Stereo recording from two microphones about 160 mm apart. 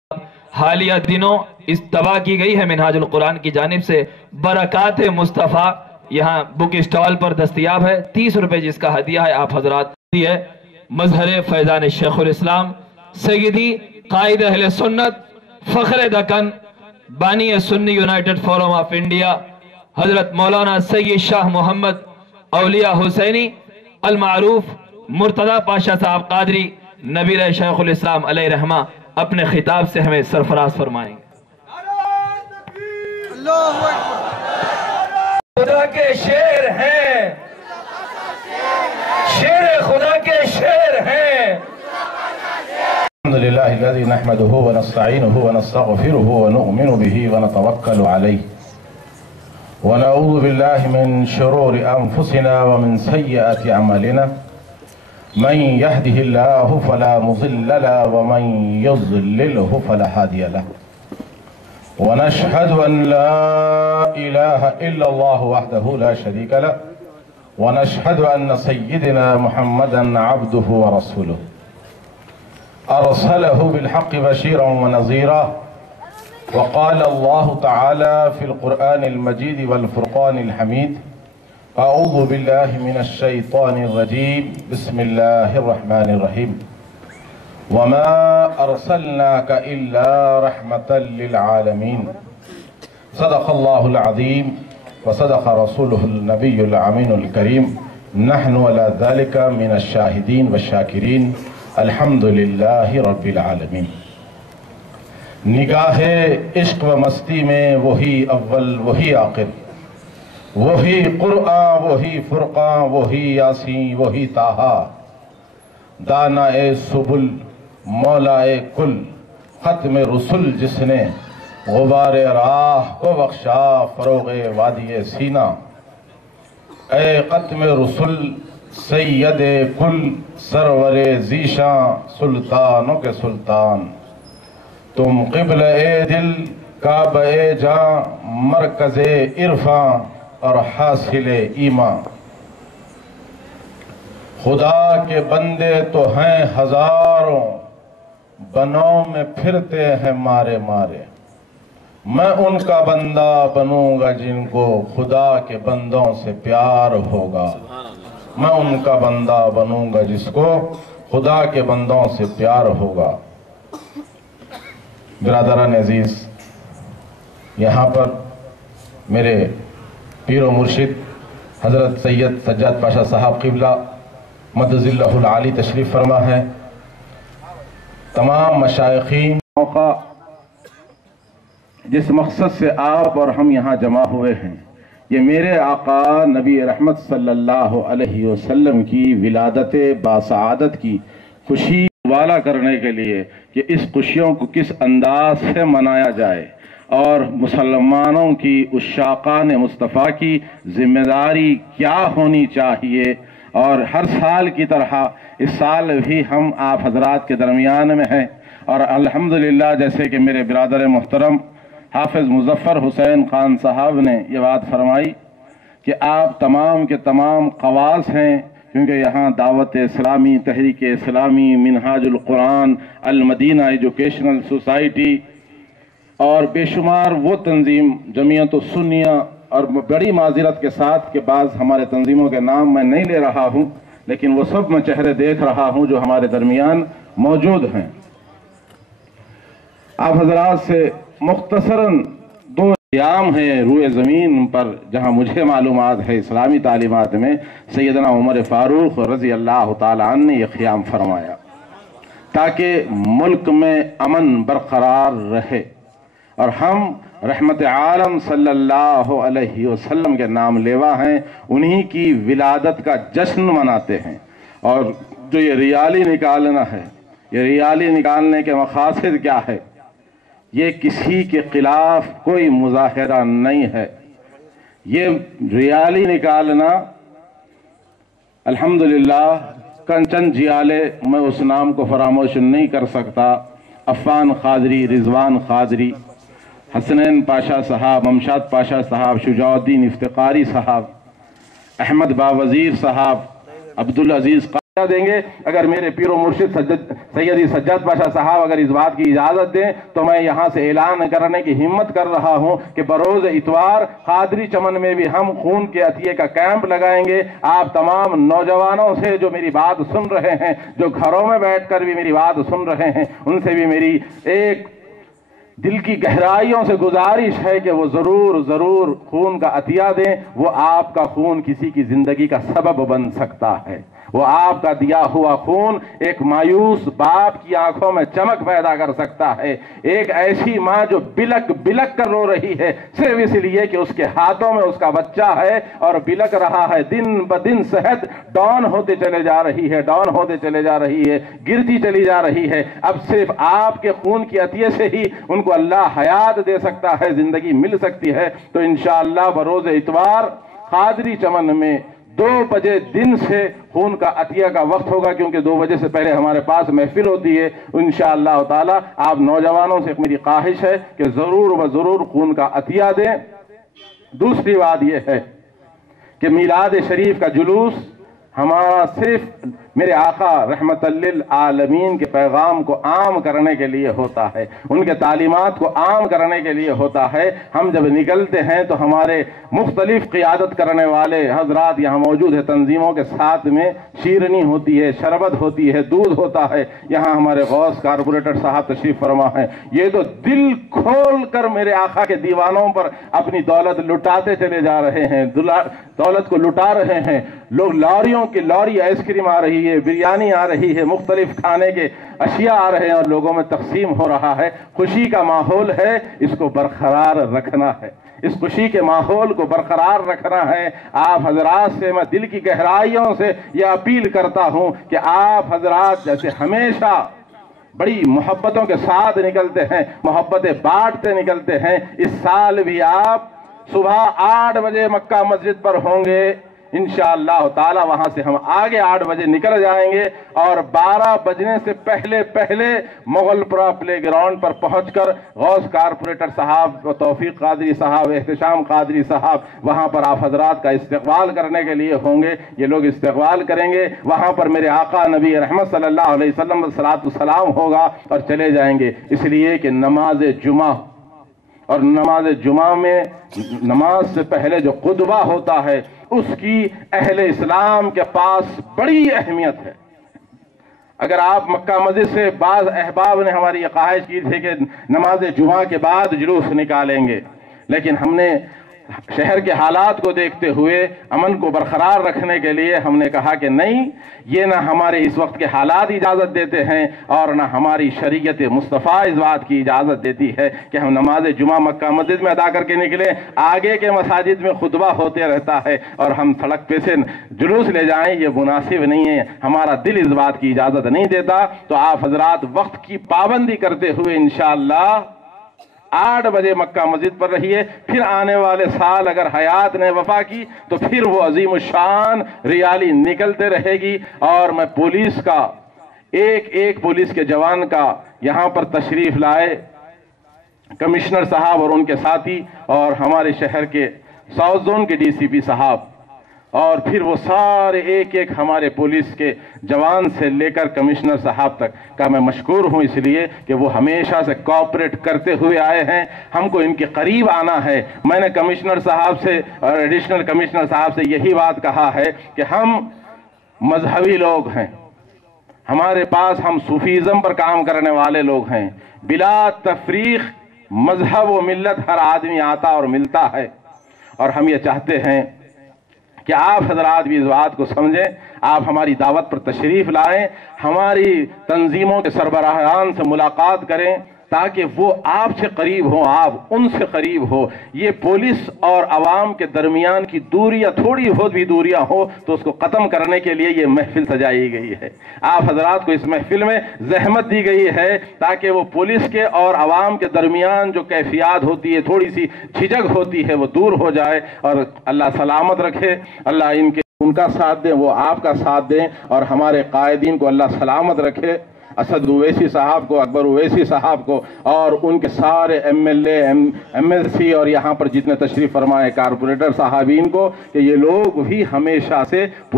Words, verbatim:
हालिया दिनों इस्तवा की गई है मिनहाजुल कुरान की जानिब से। बरकात मुस्तफ़ा यहाँ बुक स्टॉल पर दस्तयाब है। तीस रुपए जिसका हदिया है आप हजरात है। मजहर फैजान शेखुल इस्लाम सैयदी कायद अहले सुन्नत फख्र दकन बानी Sunni United forum of India हजरत मौलाना सैयद शाह मोहम्मद औलिया हुसैनी अल मारूफ मुर्तदा पाशा साहब कादरी नबीर शेखुल इस्लाम अलैहि रहमा अपने खिताब से हमें सरफराज फरमाएंगे। खुदा के शेर हैं, शेर खुदा के शेर हैं। अल्हम्दुलिल्लाहि लज़ी नहमदुहु व नस्तईनुहु व नस्तगफिरुहु व नु'मिनु बिही व नतवक्कलु अलैहि व नऊज़ु बिल्लाहि मिन शुरूरि अनफुसिना व मिन सय्यिआति अमालिना मन यहदिहिल्लाहु फला मुज़िल्ल लहु व मन युज़लिलहु फला हादिय लहु व नशहदु अन ला इलाहा इल्लल्लाहु वहदहु ला शरीक लहु व नशहदु अन्न सय्यिदना मुहम्मदन अब्दुहु व रसूलुहु अरसलहु बिलहक़्क़ि बशीरन व नज़ीरा व क़ाल अल्लाहु तआला फ़िल क़ुरआनिल मजीद वल फ़ुरक़ानिल हमीद अऊज़ु बिल्लाहि मिनश शैतानिर रजीम बिस्मिल्लाहिर रहमानिर रहीम वमा अरसलनाका इल्ला रहमतल लिल आलमीन सदक़ल्लाहुल अज़ीम व सदक़ रसूलुहुल नबियुल अमीनुल करीम नहनु अला ज़ालिका मिनश शाहिदीन व शाकिरीन अल्हम्दुलिल्लाहि रब्बिल आलमीन। निगाहे इश्क व मस्ती में वही अव्वल वही आखिर, वही कुरआन वही फुरक़ान वही यासीन वही ताहा, दाना ए सुबुल मौला ए कुल ख़त्म रसूल जिसने गुबारे राह को बख्शा फ़रोग़े वादी सीना। ए ख़त्म रसूल सैयदे कुल सरवरे ज़ीशा सुल्तानों के सुल्तान, तुम क़िबला ए दिल काबा ए जां मरकज़े इरफा और हासिले ईमा। खुदा के बंदे तो हैं हजारों, बनों में फिरते हैं मारे मारे। मैं उनका बंदा बनूंगा जिनको खुदा के बंदों से प्यार होगा। मैं उनका बंदा बनूंगा जिसको खुदा के बंदों से प्यार होगा। बिरादरान अजीज़, यहाँ पर मेरे पीर व मुर्शिद हज़रत सैयद सज्जाद पाशा साहब क़िबला मदजिल्लहुल आली तशरीफ़ फरमा है। तमाम मशाइखीन मौका जिस मकसद से आप और हम यहाँ जमा हुए हैं, ये मेरे आका नबी रहमत सल्लल्लाहु अलैहि वसल्लम की विलादत बासआदत की खुशी वाला करने के लिए कि इस खुशियों को किस अंदाज से मनाया जाए और मुसलमानों की उश्शाक़ान मुस्तफ़ा की ज़िम्मेदारी क्या होनी चाहिए। और हर साल की तरह इस साल भी हम आप हजरात के दरमियान में हैं और अल्हम्दुलिल्लाह जैसे कि मेरे बिरादर मोहतरम हाफिज़ मुज़फ़्फ़र हुसैन ख़ान साहब ने ये बात फरमाई कि आप तमाम के तमाम क़वास हैं, क्योंकि यहाँ दावत इस्लामी, तहरीक इस्लामी, मिनहाजुल कुरान, अल मदीना एजुकेशनल सोसाइटी और बेशुमार वो तंजीम जमीयत सुन्निया और बड़ी माज़रत के साथ के बाद हमारे तंजीमों के नाम मैं नहीं ले रहा हूँ, लेकिन वो सब मैं चेहरे देख रहा हूँ जो हमारे दरमियान मौजूद हैं। आप हजरात से मुख्तसरन दो क़याम है रूए ज़मीन पर जहाँ मुझे मालूमात है इस्लामी तालीमात में सैयदना उमर फ़ारूक रज़ी अल्लाह ताला अन्हु ने यह क़याम फरमाया ताकि मुल्क में अमन बरकरार रहे और हम रहमत आलम सल्लल्लाहु अलैहि वसल्लम के नाम लेवा हैं, उन्हीं की विलादत का जश्न मनाते हैं। और जो ये रियाली निकालना है, ये रियाली निकालने के मक़ासिद क्या है? ये किसी के खिलाफ कोई मुज़ाहिरा नहीं है। ये रियाली निकालना अल्हम्दुलिल्लाह कंचन जियाले, मैं उस नाम को फरामोश नहीं कर सकता, अफ़ान क़ादरी, रिजवान क़ादरी, हसनैन पाशा साहब, ममशाद पाशा साहब, शुजाउद्दीन इफ्तिकारी साहब, अहमद बावज़ीर साहब, अब्दुल अजीज़ क़ादा देंगे। अगर मेरे पीरो मुर्शिद सैयदी सज्जाद पाशा साहब अगर इस बात की इजाज़त दें तो मैं यहाँ से ऐलान करने की हिम्मत कर रहा हूँ कि बरोज़ इतवार क़ादरी चमन में भी हम खून के अतिये का कैंप लगाएंगे। आप तमाम नौजवानों से जो मेरी बात सुन रहे हैं, जो घरों में बैठ कर भी मेरी बात सुन रहे हैं, उनसे भी मेरी एक दिल की गहराइयों से गुजारिश है कि वो ज़रूर ज़रूर खून का अतिया दें। वो आपका खून किसी की ज़िंदगी का सबब बन सकता है। वो आपका दिया हुआ खून एक मायूस बाप की आंखों में चमक पैदा कर सकता है। एक ऐसी माँ जो बिलक बिलक कर रो रही है सिर्फ इसलिए कि उसके हाथों में उसका बच्चा है और बिलक रहा है, दिन ब दिन सेहत डाउन होते चले जा रही है, डाउन होते चले जा रही है, गिरती चली जा रही है। अब सिर्फ आपके खून की अतिये से ही उनको अल्लाह हयात दे सकता है, जिंदगी मिल सकती है। तो इंशाअल्लाह बरोज़ इतवार कादरी चमन में दो बजे दिन से खून का अतिया का वक्त होगा, क्योंकि दो बजे से पहले हमारे पास महफिल होती है। इंशाअल्लाह ताला आप नौजवानों से मेरी ख्वाहिश है कि ज़रूर व ज़रूर खून का अतिया दें। दूसरी बात यह है कि मिलाद शरीफ का जुलूस हमारा सिर्फ मेरे आका रहमतल लिल आलमीन के पैगाम को आम करने के लिए होता है, उनके तालीमात को आम करने के लिए होता है। हम जब निकलते हैं तो हमारे मुख्तलिफ क़ियादत करने वाले हजरात यहाँ मौजूद है, तंजीमों के साथ में शीरनी होती है, शरबत होती है, दूध होता है। यहाँ हमारे गौस कारपोरेटर साहब तशरीफ़ फरमा है। ये तो दिल खोल कर मेरे आका के दीवानों पर अपनी दौलत लुटाते चले जा रहे हैं, दौलत को लुटा रहे हैं। लोग लॉरियों की लॉरी आइसक्रीम आ रही है, बिरयानी आ रही है, मुख्तलिफ खाने के अशिया आ रहे हैं और लोगों में तकसीम हो रहा है। खुशी का माहौल है, इसको बरकरार रखना है, इस खुशी के माहौल को बरकरार रखना है। आप हजरात से मैं दिल की गहराइयों से यह अपील करता हूं कि आप हजरात जैसे हमेशा बड़ी मोहब्बतों के साथ निकलते हैं, मोहब्बतें बांटते निकलते हैं, इस साल भी आप सुबह आठ बजे मक्का मस्जिद पर होंगे इंशाअल्लाह ताला। वहां से हम आगे आठ बजे निकल जाएंगे और बारह बजने से पहले पहले मुगलपुरा प्ले ग्राउंड पर पहुंचकर गौस कारपोरेटर साहब, तौफीक कादरी साहब, एहतशाम कादरी साहब, वहां पर आप हजरात का इस्तकबाल करने के लिए होंगे। ये लोग इस्तकबाल करेंगे, वहां पर मेरे आका नबी रहमत सल्लल्लाहु अलैहि वसल्लम सलातो सलाम होगा और चले जाएंगे। इसलिए कि नमाज जुमा और नमाज जुमा में नमाज से पहले जो खुतबा होता है उसकी अहले इस्लाम के पास बड़ी अहमियत है। अगर आप मक्का मस्जिद से, बाज़ अहबाब ने हमारी ये ख्वाहिश की थी कि नमाज जुमा के बाद जुलूस निकालेंगे, लेकिन हमने शहर के हालात को देखते हुए अमन को बरकरार रखने के लिए हमने कहा कि नहीं, ये ना हमारे इस वक्त के हालात इजाज़त देते हैं और ना हमारी शरीयत मुस्तफ़ा इस बात की इजाज़त देती है कि हम नमाज जुमा मक्का मस्जिद में अदा करके निकले। आगे के मसाजिद में खुतबा होते रहता है और हम सड़क पे से जुलूस ले जाएं, ये मुनासिब नहीं है, हमारा दिल इस बात की इजाज़त नहीं देता। तो आप हजरात वक्त की पाबंदी करते हुए इंशाअल्लाह आठ बजे मक्का मस्जिद पर रहिए। फिर आने वाले साल अगर हयात ने वफा की तो फिर वो अजीम शान रियाली निकलते रहेगी। और मैं पुलिस का, एक एक पुलिस के जवान का यहाँ पर तशरीफ लाए कमिश्नर साहब और उनके साथी और हमारे शहर के साउथ जोन के डीसीपी साहब और फिर वो सारे एक एक हमारे पुलिस के जवान से लेकर कमिश्नर साहब तक का मैं मशकूर हूँ, इसलिए कि वो हमेशा से कोऑपरेट करते हुए आए हैं। हमको इनके करीब आना है। मैंने कमिश्नर साहब से और एडिशनल कमिश्नर साहब से यही बात कहा है कि हम मजहबी लोग हैं, हमारे पास हम सूफीज़म पर काम करने वाले लोग हैं। बिला तफरीक मजहब व मिल्लत हर आदमी आता और मिलता है और हम ये चाहते हैं कि आप हजरात भी इस बात को समझें। आप हमारी दावत पर तशरीफ़ लाएं, हमारी तंजीमों के सरबराहान से मुलाकात करें ताकि वो आपसे करीब हो, आप उनसे करीब हो। ये पुलिस और आवाम के दरमियान की दूरियां, थोड़ी बहुत भी दूरियां हो तो उसको ख़त्म करने के लिए ये महफिल सजाई गई है। आप हजरात को इस महफिल में जहमत दी गई है ताकि वो पुलिस के और आवाम के दरमियान जो कैफियत होती है, थोड़ी सी झिझक होती है, वो दूर हो जाए। और अल्लाह सलामत रखे, अल्लाह इनके उनका साथ दें, वो आपका साथ दें और हमारे कायदीन को अल्लाह सलामत रखे। असद उवैसी साहब को, अकबर उवैसी साहब को और उनके सारे M L A M L C और यहाँ पर जितने तशरीफ़ फरमाए कारपोरेटर साहबीन को कि ये लोग भी हमेशा से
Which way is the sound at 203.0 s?
10° right (ahead or behind).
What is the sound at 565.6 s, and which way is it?
A man's voice, 20° right (ahead or behind).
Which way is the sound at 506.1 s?
Centre (ahead or behind).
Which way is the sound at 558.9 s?
5° right (ahead or behind).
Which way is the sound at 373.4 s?
15° right (ahead or behind).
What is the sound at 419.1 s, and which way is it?
A man's voice, 15° right (ahead or behind).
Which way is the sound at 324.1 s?
Centre (ahead or behind).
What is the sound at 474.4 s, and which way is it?
A man's voice, 20° right (ahead or behind).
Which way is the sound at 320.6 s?
Centre (ahead or behind).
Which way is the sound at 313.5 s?
Centre (ahead or behind).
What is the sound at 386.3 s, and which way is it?
A man's voice, 20° right (ahead or behind).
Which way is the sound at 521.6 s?
5° right (ahead or behind).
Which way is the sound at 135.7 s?
10° right (ahead or behind).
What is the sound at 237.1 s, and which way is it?
Speech, 5° right (ahead or behind).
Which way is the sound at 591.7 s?
15° right (ahead or behind).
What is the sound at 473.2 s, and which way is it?
A man's voice, centre (ahead or behind).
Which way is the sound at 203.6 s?
10° right (ahead or behind).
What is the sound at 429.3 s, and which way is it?
A man's voice, 20° right (ahead or behind).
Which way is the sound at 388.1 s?
20° right (ahead or behind).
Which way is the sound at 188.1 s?
15° right (ahead or behind).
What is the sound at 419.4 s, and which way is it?
A man's voice, 5° right (ahead or behind).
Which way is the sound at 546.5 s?
15° right (ahead or behind).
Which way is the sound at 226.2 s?
15° right (ahead or behind).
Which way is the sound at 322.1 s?
25° right (ahead or behind).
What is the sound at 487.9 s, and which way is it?
A man's voice, 5° right (ahead or behind).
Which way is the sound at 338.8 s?
5° right (ahead or behind).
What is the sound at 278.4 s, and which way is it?
A man's voice, 10° right (ahead or behind).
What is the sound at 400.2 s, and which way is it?
A man's voice, 20° right (ahead or behind).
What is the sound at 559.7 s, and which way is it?
A man's voice, 15° right (ahead or behind).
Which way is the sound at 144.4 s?
10° right (ahead or behind).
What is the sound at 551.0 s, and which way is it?
Speech, 5° right (ahead or behind).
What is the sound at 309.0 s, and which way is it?
A man's voice, 15° right (ahead or behind).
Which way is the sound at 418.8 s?
5° right (ahead or behind).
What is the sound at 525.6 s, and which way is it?
A man's voice, 5° right (ahead or behind).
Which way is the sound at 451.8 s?
5° right (ahead or behind).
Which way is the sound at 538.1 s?
15° right (ahead or behind).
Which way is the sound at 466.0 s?
20° right (ahead or behind).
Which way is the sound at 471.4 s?
20° right (ahead or behind).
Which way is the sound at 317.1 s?
20° right (ahead or behind).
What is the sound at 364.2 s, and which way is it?
A man's voice, centre (ahead or behind).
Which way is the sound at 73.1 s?
10° right (ahead or behind).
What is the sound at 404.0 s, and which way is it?
A man's voice, centre (ahead or behind).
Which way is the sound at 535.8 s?
20° right (ahead or behind).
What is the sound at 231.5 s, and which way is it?
A man's voice, 25° right (ahead or behind).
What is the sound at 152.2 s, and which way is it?
Speech, 10° right (ahead or behind).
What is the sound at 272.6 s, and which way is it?
A man's voice, 5° right (ahead or behind).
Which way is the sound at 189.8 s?
Centre (ahead or behind).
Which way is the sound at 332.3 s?
5° right (ahead or behind).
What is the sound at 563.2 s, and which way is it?
A man's voice, 5° right (ahead or behind).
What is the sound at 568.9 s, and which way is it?
A man's voice, 10° right (ahead or behind).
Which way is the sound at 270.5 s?
5° right (ahead or behind).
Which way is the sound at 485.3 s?
15° right (ahead or behind).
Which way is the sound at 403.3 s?
15° right (ahead or behind).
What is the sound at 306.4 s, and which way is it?
A man's voice, 5° right (ahead or behind).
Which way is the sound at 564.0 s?
20° right (ahead or behind).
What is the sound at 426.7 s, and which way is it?
A man's voice, 5° right (ahead or behind).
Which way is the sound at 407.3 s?
15° right (ahead or behind).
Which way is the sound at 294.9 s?
15° right (ahead or behind).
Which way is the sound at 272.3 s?
20° right (ahead or behind).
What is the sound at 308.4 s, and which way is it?
A man's voice, 5° right (ahead or behind).